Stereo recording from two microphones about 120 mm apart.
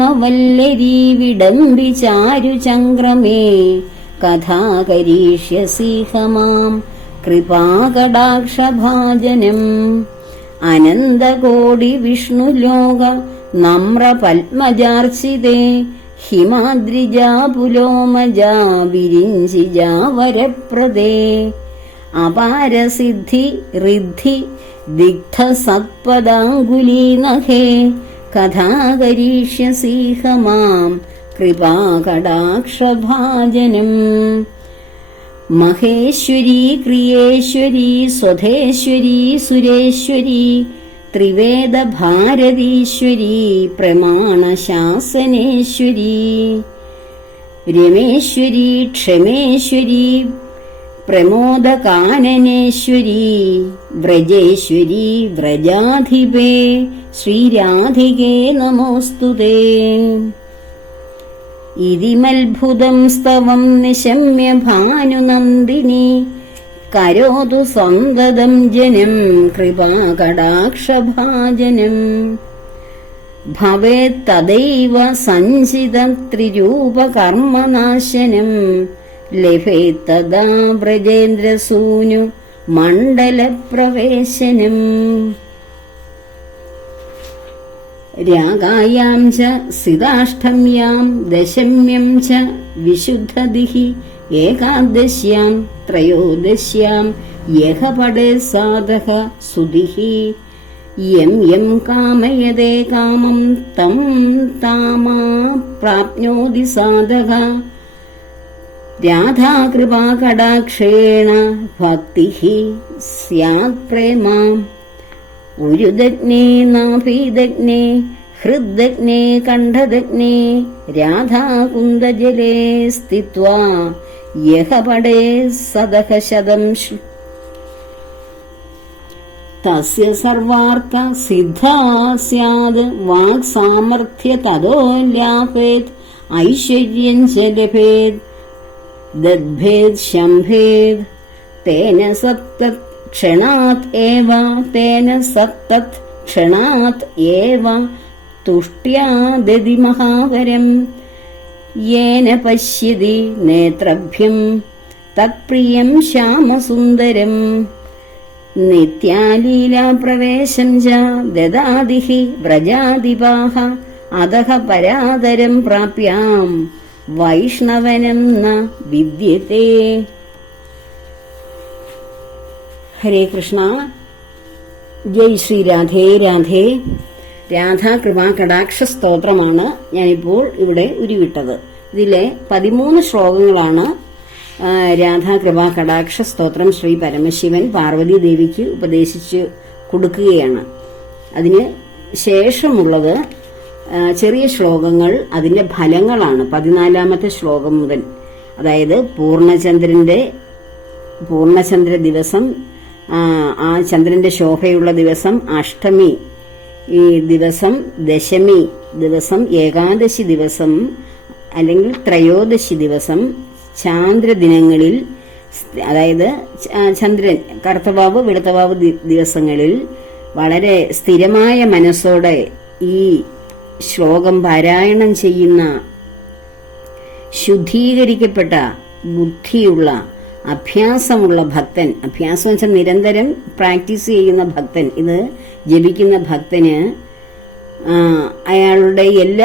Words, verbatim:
വല്ലരി വിടമ്പി ചാരു ചംക്രമേ കഥാകരീഷ്യസിഹ മാം കൃപാകടാക്ഷഭാജനം അനന്തകോടി വിഷ്ണുലോക നമ്ര പത്മജാർച്ചിതേ ഹിമാദ്രിജാ പുലോമജാ വിരിഞ്ചിജാ വരപ്രദേ അപാരസിദ്ധി ഋദ്ധി ദിഗ്ധ സത്പദാംഗുലീനഖേ കഥാകരീഷ്യസിഹ മാം കൃപാകടാക്ഷഭാജനം മഹേശ്വരീ ക്രിയേശ്വരീ സ്വധേശ്വരീ സുരേശ്വരീ ത്രിവേദ ഭാരതീശ്വരീ പ്രമാണശാസനേശ്വരീ രമേശ്വരീ ക്ഷമേശ്വരീ പ്രമോദകാനനേശ്വരീ വ്രജേശ്വരീ വ്രജാധിപേ ശ്രീരാധികേ നമോസ്തുതേ ഇതിമത്ഭുതം സ്തവം നിശമ്യ ഭാനുനന്ദിനി കരോതു സന്തതം ജനം കൃപാകടാക്ഷഭാജനം ഭവേത്തദൈവ സഞ്ചിതം ത്രിരൂപകർമ്മനാശനം ലഭേത്തദാ വ്രജേന്ദ്രസൂനു മണ്ഡലപ്രവേശനം രാഗായാം ച സിതാഷ്ടമ്യാം ദശമ്യം ച വിശുദ്ധദിഹി ഏകാദശ്യാം ത്രയോദശ്യാം യഹ പടേ സാധക സുദിഹി യം യം കാമയതേ കാമം തം താമാ പ്രാപ്നോതി സാധക രാധാകൃപാകടാക്ഷേണ ഭക്തിഹി സ്യാത് പ്രേമാം ഉരുദഗ്നേ നാഭീദഗ്നേ ഹൃദ്ദഗ്നേ കണ്ഠദഗ്നേ രാധാകുന്ദജലേ സ്ഥിത്വാ യഹ പടേ സദഹ ശതം തസ്യ സർവാർത്ഥ സിദ്ധാ സ്യാദ് വാക് സാമർത്ഥ്യ തതോ ലാഭേത് ഐശ്വര്യം ച ലഭേത് ദദ്ഭേത് ശംഭേത് തേന സപ്തത് ക്ഷണാത് ഏവ തേന സപ്തത് ക്ഷണാത് ഏവ തുഷ്ട്യാ ദതി മഹാവരം യേന പശ്യതി നേത്രഭ്യം തത്പ്രിയം ശ്യാമസുന്ദരം നിത്യാലീലാപ്രവേശം ച ദദാതിഹി വ്രജാധിപാഃ അധഃ പരാതരം പ്രാപ്യാം വൈഷ്ണവനം ന വിദ്യത്തെ. ഹരേ കൃഷ്ണ. ജയ് ശ്രീ രാധേ രാധേ. രാധാ കൃപാ കടാക്ഷ സ്തോത്രമാണ് ഞാനിപ്പോൾ ഇവിടെ ഉരുവിട്ടത്. ഇതിലെ പതിമൂന്ന് ശ്ലോകങ്ങളാണ് രാധാ കൃപാ കടാക്ഷ സ്തോത്രം ശ്രീ പരമശിവൻ പാർവതി ദേവിക്ക് ഉപദേശിച്ചു കൊടുക്കുകയാണ്. അതിന് ശേഷമുള്ളത് ചെറിയ ശ്ലോകങ്ങൾ, അതിന്റെ ഫലങ്ങളാണ്. പതിനാലാമത്തെ ശ്ലോകം മുതൽ, അതായത് പൂർണ്ണചന്ദ്രന്റെ പൂർണ്ണചന്ദ്ര ദിവസം, ആ ചന്ദ്രന്റെ ശോഭയുള്ള ദിവസം, അഷ്ടമി ഈ ദിവസം, ദശമി ദിവസം, ഏകാദശി ദിവസം അല്ലെങ്കിൽ ത്രയോദശി ദിവസം, ചാന്ദ്രദിനങ്ങളിൽ, അതായത് ചന്ദ്രൻ കറുത്തവാവ് വെളുത്തവാവ് ദിവസങ്ങളിൽ വളരെ സ്ഥിരമായ മനസ്സോടെ ഈ ശ്ലോകം പാരായണം ചെയ്യുന്ന ശുദ്ധീകരിക്കപ്പെട്ട ബുദ്ധിയുള്ള അഭ്യാസമുള്ള ഭക്തൻ, അഭ്യാസം വെച്ചാൽ നിരന്തരം പ്രാക്ടീസ് ചെയ്യുന്ന ഭക്തൻ, ഇത് ജപിക്കുന്ന ഭക്തന് അയാളുടെ എല്ലാ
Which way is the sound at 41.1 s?
85° right.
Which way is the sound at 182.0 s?
90° right.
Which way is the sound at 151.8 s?
55° right (ahead or behind).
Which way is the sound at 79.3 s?
90° right.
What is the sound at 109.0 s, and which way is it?
Speech, 90° right.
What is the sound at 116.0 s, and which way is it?
Mantra, 85° right.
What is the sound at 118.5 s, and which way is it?
Speech, 90° right.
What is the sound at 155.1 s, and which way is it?
Music, 75° right (ahead or behind).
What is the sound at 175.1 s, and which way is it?
A woman's voice, 45° right (ahead or behind).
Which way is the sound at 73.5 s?
90° right.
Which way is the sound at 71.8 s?
90° right.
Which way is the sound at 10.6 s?
60° right (ahead or behind).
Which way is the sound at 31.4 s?
75° right (ahead or behind).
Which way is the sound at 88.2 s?
80° right.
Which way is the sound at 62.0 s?
65° right (ahead or behind).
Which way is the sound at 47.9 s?
80° right.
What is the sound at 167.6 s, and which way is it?
Music, 75° right (ahead or behind).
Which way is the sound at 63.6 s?
55° right (ahead or behind).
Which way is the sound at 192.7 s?
70° right (ahead or behind).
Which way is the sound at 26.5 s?
55° right (ahead or behind).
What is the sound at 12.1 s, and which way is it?
Music, 60° right (ahead or behind).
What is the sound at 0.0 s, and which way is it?
Music, 50° right (ahead or behind).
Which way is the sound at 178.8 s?
90° right.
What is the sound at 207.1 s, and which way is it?
A woman's voice, 90° right.